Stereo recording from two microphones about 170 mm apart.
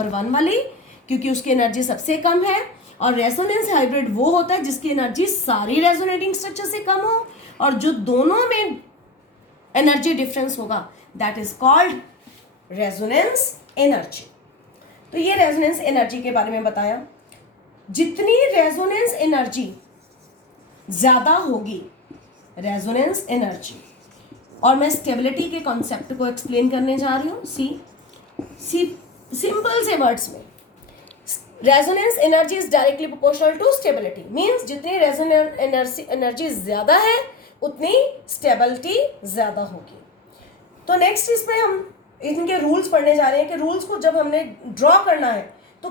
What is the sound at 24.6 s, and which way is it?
A woman's voice, 40° left (ahead or behind).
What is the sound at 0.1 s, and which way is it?
A woman's voice, 45° left (ahead or behind).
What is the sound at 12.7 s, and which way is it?
A woman's voice, 65° left (ahead or behind).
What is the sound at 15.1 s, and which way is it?
A woman's voice, 55° left (ahead or behind).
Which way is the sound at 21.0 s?
45° left (ahead or behind).